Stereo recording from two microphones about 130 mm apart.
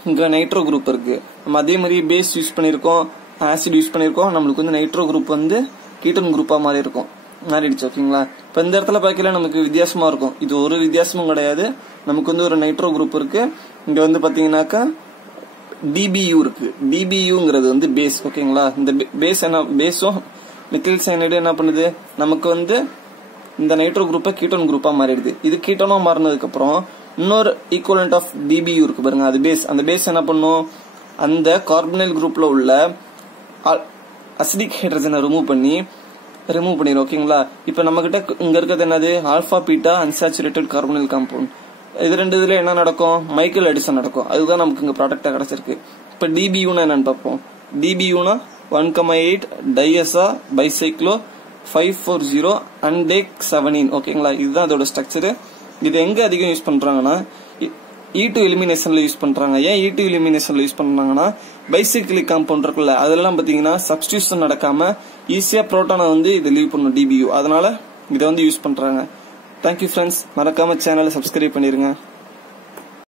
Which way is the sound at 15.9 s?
40° right (ahead or behind).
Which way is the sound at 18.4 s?
40° right (ahead or behind).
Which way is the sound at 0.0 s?
50° right (ahead or behind).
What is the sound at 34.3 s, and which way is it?
Speech, 45° right (ahead or behind).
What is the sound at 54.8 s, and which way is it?
A man's voice, 45° right (ahead or behind).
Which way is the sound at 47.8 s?
55° right (ahead or behind).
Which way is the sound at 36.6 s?
40° right (ahead or behind).